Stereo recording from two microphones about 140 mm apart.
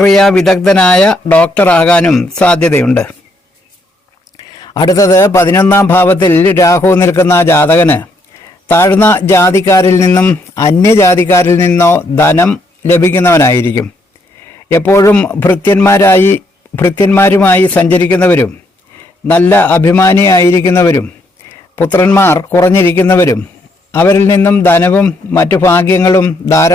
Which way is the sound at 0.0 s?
5° left (ahead or behind).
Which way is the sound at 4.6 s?
30° left (ahead or behind).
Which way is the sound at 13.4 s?
20° left (ahead or behind).